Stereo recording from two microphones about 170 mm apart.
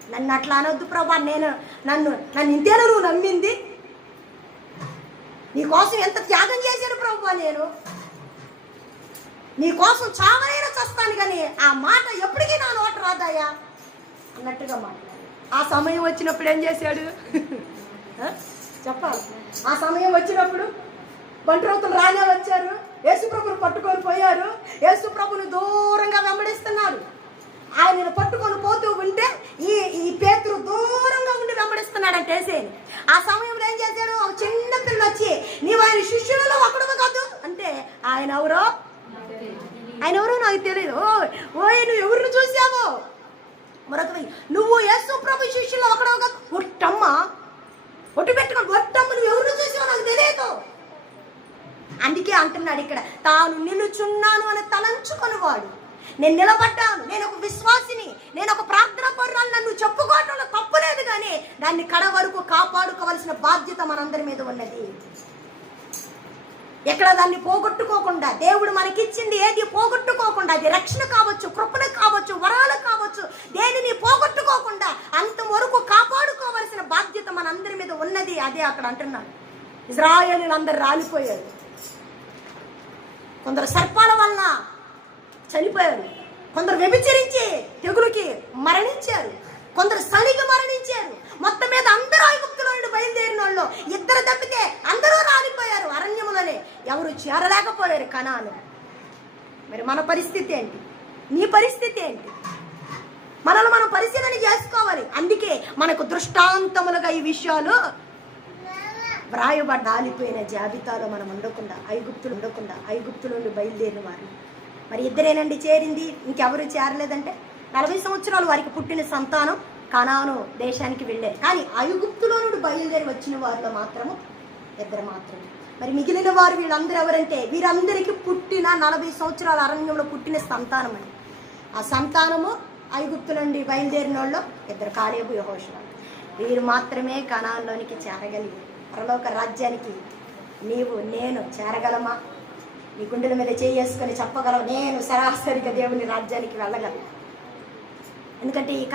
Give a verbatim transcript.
నన్ను అట్లా అనొద్దు ప్రభా. నేను నన్ను నన్ను ఇంతేనా నువ్వు నమ్మింది? నీకోసం ఎంత త్యాగం చేశాను ప్రభా. నేను నీకోసం చావనైనా చస్తాను, కానీ ఆ మాట ఎప్పటికీ నా నోట రాదయ్యా అన్నట్టుగా మాట్లాడాడు. ఆ సమయం వచ్చినప్పుడు ఏం చేశాడు చెప్పాలి? ఆ సమయం వచ్చినప్పుడు బంట్రోతులు రానే వచ్చారు, యేసుప్రభుని పట్టుకొని పోయారు, యేసుప్రభుని దూరంగా వెంబడిస్తున్నారు. ఆయనను పట్టుకొని పోతూ ఉంటే ఈ ఈ పేతురు దూరంగా ఉండి వెంబడిస్తున్నాడంటే ఏసేని. ఆ సమయంలో ఏం చేశాడు? ఒక చిన్న పిల్ల వచ్చి నీవు ఆయన శిష్యులలో ఒకడు కాదు అంటే ఆయన ఎవరో ఆయన ఎవరో నాకు తెలియదు. ఓ ఓయ్ నువ్వు ఎవరిని చూసావో? మరొక నువ్వు యేసుప్రభు శిష్యుల్లో ఒకడో కాదు. ఒట్టమ్మ ఒట్టు పెట్టుకోండి, ఒట్టమ్మ నువ్వు ఎవరిని చూసావో నాకు తెలియదు. అందుకే అంటున్నాడు ఇక్కడ, తాను నిలుచున్నాను అని తలంచుకొని వాడు. నేను నిలబడ్డాను, నేను ఒక విశ్వాసిని, నేను ఒక ప్రార్థన పరురాలు, నన్ను చెప్పుకోవటంలో తప్పులేదు, కానీ దాన్ని కడ వరకు కాపాడుకోవాల్సిన బాధ్యత మనందరి మీద ఉన్నది. ఎక్కడ దాన్ని పోగొట్టుకోకుండా, దేవుడు మనకిచ్చింది ఏది పోగొట్టుకోకుండా, అది రక్షణ కావచ్చు, కృపణ కావచ్చు, వరాలు కావచ్చు, దేనిని పోగొట్టుకోకుండా అంతవరకు కాపాడుకోవాల్సిన బాధ్యత మనందరి మీద ఉన్నది. అదే అక్కడ అంటున్నాడు. ఇశ్రాయేలీయులు అందరు రాలిపోయారు, కొందరు సర్పాల వలన చనిపోయారు, కొందరు వ్యభిచరించి తెగులుకి మరణించారు, కొందరు చలికి మరణించారు. మొత్తం మీద అందరూ ఐగుప్తులో నుండి బయలుదేరిన వాళ్ళు ఇద్దరు తప్పితే అందరూ రాలిపోయారు అరణ్యములోనే. ఎవరు చేరలేకపోయారు కనాను. మరి మన పరిస్థితి ఏంటి? నీ పరిస్థితి ఏంటి? మనల్ని మనం పరిశీలన చేసుకోవాలి. అందుకే మనకు దృష్టాంతములుగా ఈ విషయాలు వ్రాయబడ్డ. ఆలిపోయిన జాబితాలో మనం ఉండకుండా, ఐగుప్తులు ఉండకుండా, ఐగుప్తుల నుండి బయలుదేరిన వారు మరి ఇద్దరేనండి చేరింది, ఇంకెవరు చేరలేదంటే నలభై సంవత్సరాలు వారికి పుట్టిన సంతానం కనాను దేశానికి వెళ్ళారు. కానీ ఐగుప్తులో నుండి బయలుదేరి వచ్చిన వారిలో మాత్రము ఇద్దరు మాత్రమే. మరి మిగిలిన వారు వీళ్ళందరూ ఎవరంటే వీరందరికీ పుట్టిన నలభై సంవత్సరాల అరణ్యంలో పుట్టిన సంతానం అండి. ఆ సంతానము ఐగుప్తు నుండి బయలుదేరిన వాళ్ళు ఇద్దరు, కాలేబు యెహోషువ. వీరు మాత్రమే కనాన్లోనికి చేరగలిగారు. పరలోక రాజ్యానికి నీవు నేను చేరగలమా? నీ గుండెల మీద చేసుకొని చెప్పగలవు, నేను సరాసరిగా దేవుని రాజ్యానికి వెళ్ళగలను. ఎందుకంటే ఈ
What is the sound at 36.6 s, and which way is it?
A woman's voice, 15° right (ahead or behind).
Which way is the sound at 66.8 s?
15° right (ahead or behind).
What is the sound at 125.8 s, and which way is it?
A woman's voice, 20° right (ahead or behind).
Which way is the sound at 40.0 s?
Centre (ahead or behind).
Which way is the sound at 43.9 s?
20° right (ahead or behind).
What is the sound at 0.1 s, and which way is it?
A woman's voice, 15° right (ahead or behind).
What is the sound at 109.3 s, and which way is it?
A woman's voice, centre (ahead or behind).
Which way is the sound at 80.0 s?
10° right (ahead or behind).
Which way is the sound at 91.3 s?
10° right (ahead or behind).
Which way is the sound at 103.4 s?
15° right (ahead or behind).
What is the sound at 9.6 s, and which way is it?
A woman's voice, 20° right (ahead or behind).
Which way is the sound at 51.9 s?
5° right (ahead or behind).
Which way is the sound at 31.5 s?
10° right (ahead or behind).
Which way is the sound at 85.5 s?
15° right (ahead or behind).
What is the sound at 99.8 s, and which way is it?
A woman's voice, 5° right (ahead or behind).